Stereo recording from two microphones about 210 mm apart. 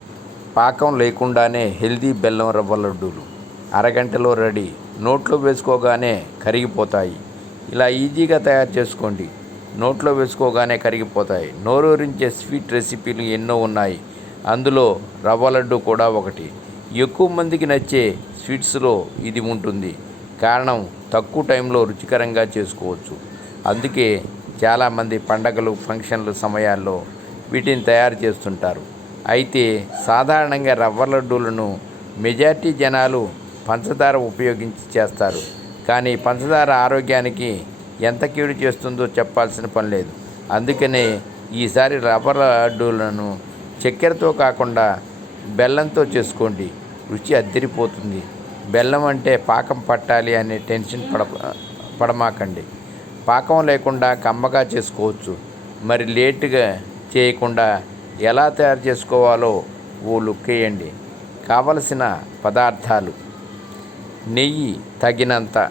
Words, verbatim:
పాకం లేకుండానే హెల్దీ బెల్లం రవ్వ లడ్డూలు అరగంటలో రెడీ. నోట్లో వేసుకోగానే కరిగిపోతాయి. ఇలా ఈజీగా తయారు చేసుకోండి. నోట్లో వేసుకోగానే కరిగిపోతాయి. నోరూరించే స్వీట్ రెసిపీలు ఎన్నో ఉన్నాయి. అందులో రవ్వ లడ్డు కూడా ఒకటి. ఎక్కువ మందికి నచ్చే స్వీట్స్లో ఇది ఉంటుంది. కారణం తక్కువ టైంలో రుచికరంగా చేసుకోవచ్చు. అందుకే చాలామంది పండగలు, ఫంక్షన్లు సమయాల్లో వీటిని తయారు చేస్తుంటారు. అయితే సాధారణంగా రవ్వ లడ్డూలను మెజారిటీ జనాలు పంచదార ఉపయోగించి చేస్తారు. కానీ పంచదార ఆరోగ్యానికి ఎంత కీడు చేస్తుందో చెప్పాల్సిన పని లేదు. అందుకనే ఈసారి రవ్వ లడ్డూలను చక్కెరతో కాకుండా బెల్లంతో చేసుకోండి. రుచి అద్దరిపోతుంది. బెల్లం అంటే పాకం పట్టాలి అనే టెన్షన్ పడ పడమాకండి. పాకం లేకుండా కమ్మగా చేసుకోవచ్చు. మరి లేటుగా చేయకుండా ఎలా తయారు చేసుకోవాలో ఓ లుక్ వేయండి. కావలసిన పదార్థాలు: నెయ్యి తగినంత,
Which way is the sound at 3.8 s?
5° right (ahead or behind).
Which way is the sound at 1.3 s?
10° right (ahead or behind).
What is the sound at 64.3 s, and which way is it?
A man's voice, 5° right (ahead or behind).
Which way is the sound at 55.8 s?
5° right (ahead or behind).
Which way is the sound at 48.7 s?
5° right (ahead or behind).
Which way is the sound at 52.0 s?
Centre (ahead or behind).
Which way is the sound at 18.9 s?
30° left (ahead or behind).